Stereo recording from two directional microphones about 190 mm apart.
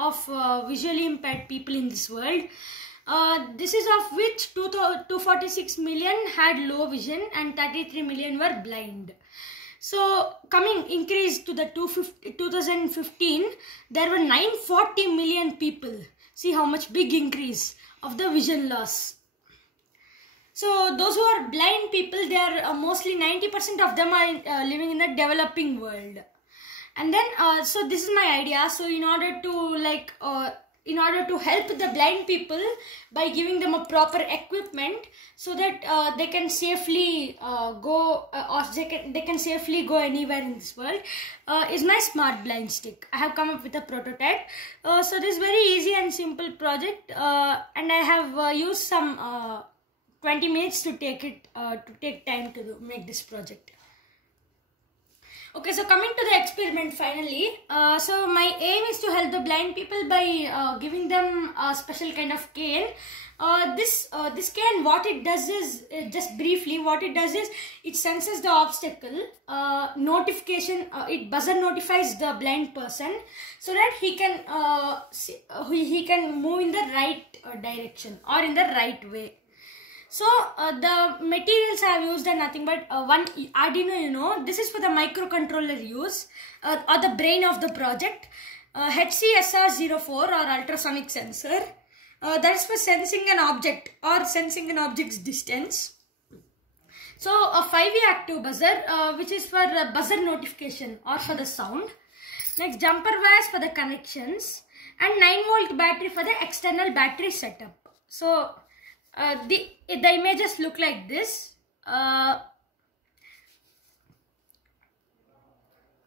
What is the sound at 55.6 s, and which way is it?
A woman's voice, 45° left (ahead or behind).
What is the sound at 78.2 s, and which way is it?
Speech, 45° left (ahead or behind).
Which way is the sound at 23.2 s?
45° left (ahead or behind).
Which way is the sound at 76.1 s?
40° left (ahead or behind).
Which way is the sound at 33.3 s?
45° left (ahead or behind).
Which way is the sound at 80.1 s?
45° left (ahead or behind).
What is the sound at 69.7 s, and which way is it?
A woman's voice, 45° left (ahead or behind).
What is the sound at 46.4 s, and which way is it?
A woman's voice, 50° left (ahead or behind).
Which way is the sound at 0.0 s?
45° left (ahead or behind).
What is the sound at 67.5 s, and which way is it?
A woman's voice, 40° left (ahead or behind).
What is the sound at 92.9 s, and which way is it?
A woman's voice, 50° left (ahead or behind).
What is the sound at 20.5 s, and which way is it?
Speech, 45° left (ahead or behind).